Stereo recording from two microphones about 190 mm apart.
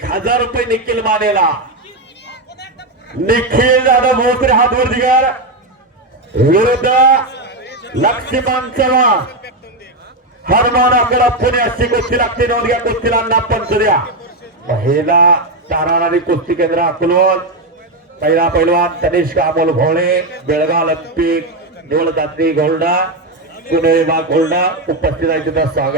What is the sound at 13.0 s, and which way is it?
A man's voice, 50° right (ahead or behind).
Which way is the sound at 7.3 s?
60° left (ahead or behind).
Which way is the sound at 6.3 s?
50° right (ahead or behind).